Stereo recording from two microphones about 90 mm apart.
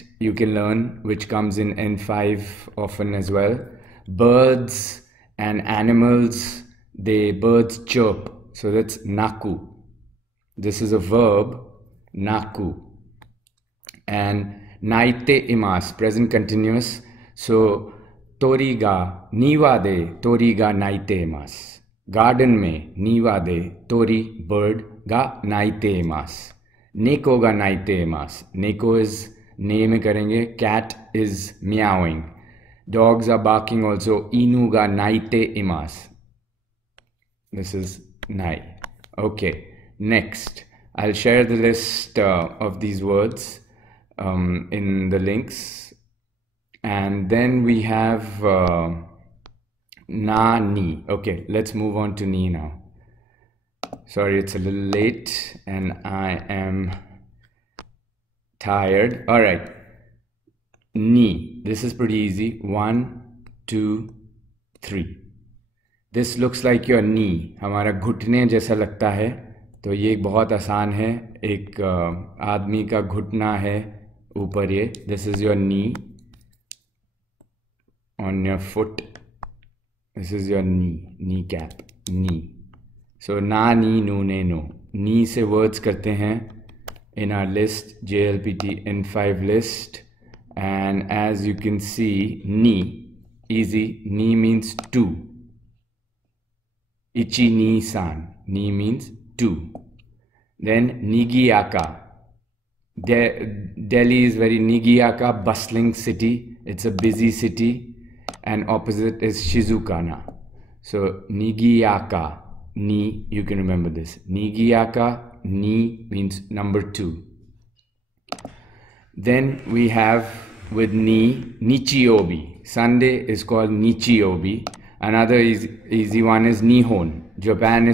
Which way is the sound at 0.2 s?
20° right (ahead or behind).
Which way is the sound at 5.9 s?
35° right (ahead or behind).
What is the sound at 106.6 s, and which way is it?
Speech, 20° right (ahead or behind).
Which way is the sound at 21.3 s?
20° right (ahead or behind).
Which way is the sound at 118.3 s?
20° right (ahead or behind).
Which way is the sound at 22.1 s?
25° right (ahead or behind).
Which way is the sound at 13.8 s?
20° right (ahead or behind).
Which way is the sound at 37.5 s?
15° right (ahead or behind).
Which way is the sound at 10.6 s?
15° right (ahead or behind).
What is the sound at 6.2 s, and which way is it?
Speech, 15° right (ahead or behind).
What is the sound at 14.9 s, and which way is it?
Speech, 20° right (ahead or behind).